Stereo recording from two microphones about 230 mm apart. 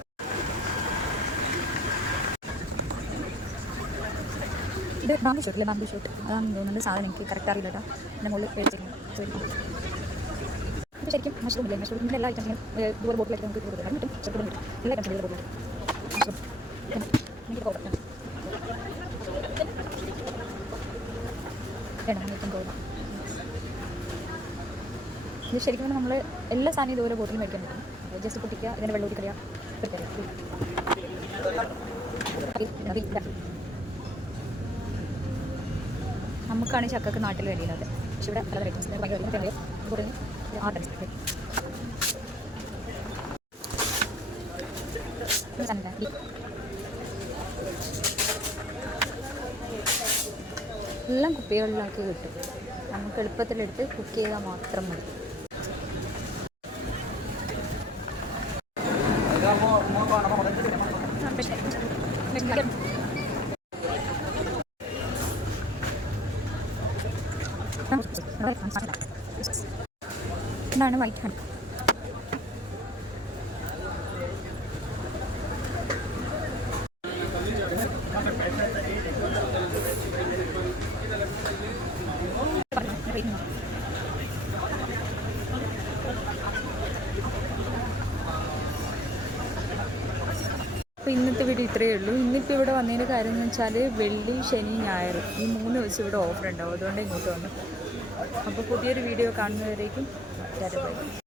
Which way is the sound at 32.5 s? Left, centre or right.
Centre.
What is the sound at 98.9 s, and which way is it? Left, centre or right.
Speech, centre.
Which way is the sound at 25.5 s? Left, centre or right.
Centre.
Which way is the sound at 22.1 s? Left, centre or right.
Centre.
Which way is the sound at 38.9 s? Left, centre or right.
Centre.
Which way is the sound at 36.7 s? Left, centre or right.
Centre.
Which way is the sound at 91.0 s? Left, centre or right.
Centre.